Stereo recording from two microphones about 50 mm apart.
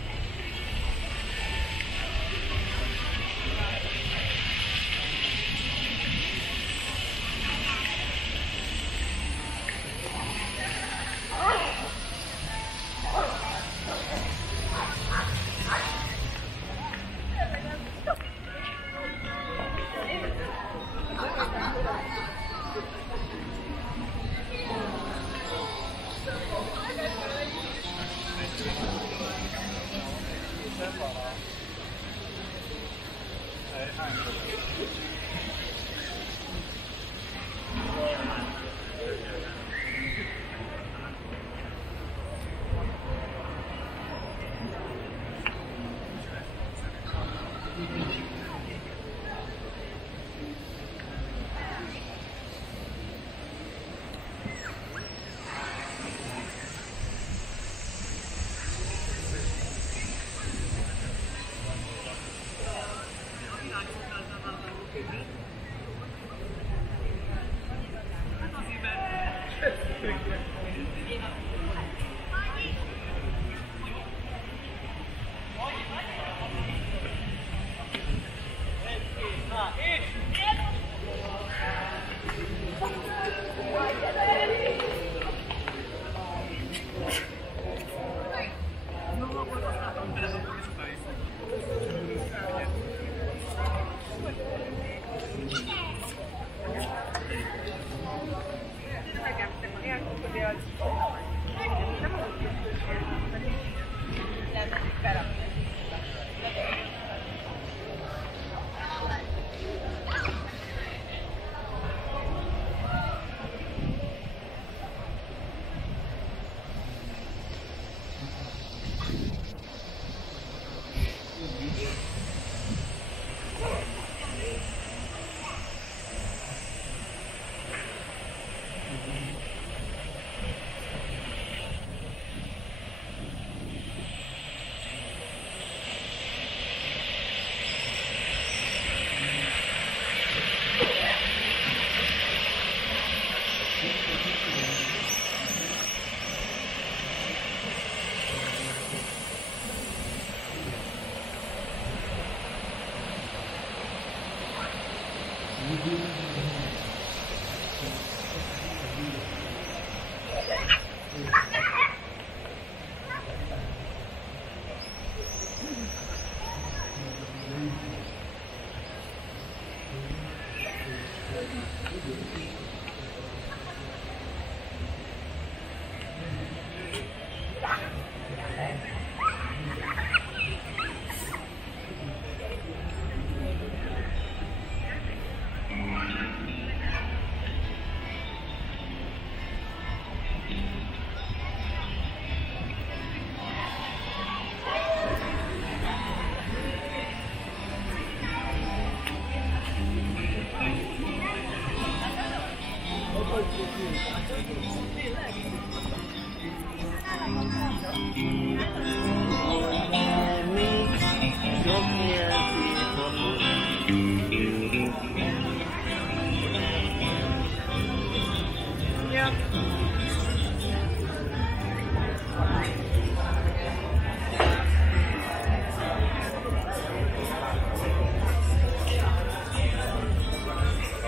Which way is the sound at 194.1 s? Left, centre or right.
Centre.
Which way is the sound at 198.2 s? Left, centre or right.
Centre.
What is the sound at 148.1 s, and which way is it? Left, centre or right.
Vehicle, centre.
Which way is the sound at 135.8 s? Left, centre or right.
Centre.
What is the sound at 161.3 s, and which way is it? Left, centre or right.
Bow-wow, left.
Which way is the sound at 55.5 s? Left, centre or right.
Centre.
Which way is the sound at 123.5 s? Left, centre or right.
Centre.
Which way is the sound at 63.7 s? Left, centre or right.
Centre.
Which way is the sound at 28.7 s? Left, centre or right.
Right.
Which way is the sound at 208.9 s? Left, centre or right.
Left.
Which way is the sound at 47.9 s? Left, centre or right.
Right.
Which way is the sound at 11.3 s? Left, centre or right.
Centre.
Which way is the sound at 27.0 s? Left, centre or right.
Centre.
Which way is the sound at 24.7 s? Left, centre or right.
Centre.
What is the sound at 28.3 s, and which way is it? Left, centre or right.
Music, centre.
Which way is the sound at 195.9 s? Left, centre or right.
Centre.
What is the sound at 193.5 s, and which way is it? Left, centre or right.
Music, centre.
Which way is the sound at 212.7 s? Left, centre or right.
Centre.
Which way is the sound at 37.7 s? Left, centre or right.
Right.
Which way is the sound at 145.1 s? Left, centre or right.
Left.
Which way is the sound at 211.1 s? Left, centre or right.
Left.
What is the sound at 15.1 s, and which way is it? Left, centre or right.
Duck, left.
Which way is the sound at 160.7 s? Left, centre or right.
Centre.